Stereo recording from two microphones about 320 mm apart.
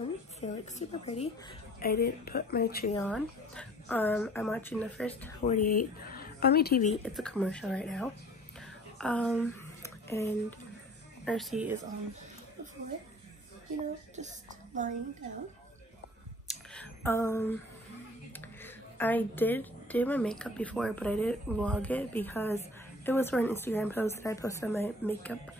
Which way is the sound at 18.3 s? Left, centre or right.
Centre.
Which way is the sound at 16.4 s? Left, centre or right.
Centre.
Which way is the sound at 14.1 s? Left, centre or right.
Right.